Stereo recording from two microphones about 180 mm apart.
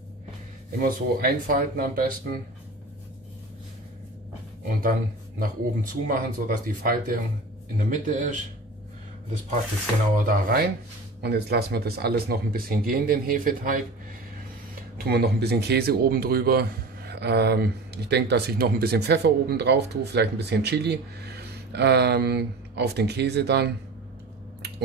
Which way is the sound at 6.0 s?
50° right (ahead or behind).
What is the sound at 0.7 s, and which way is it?
Speech, 55° right (ahead or behind).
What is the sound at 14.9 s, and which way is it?
Speech, 60° right (ahead or behind).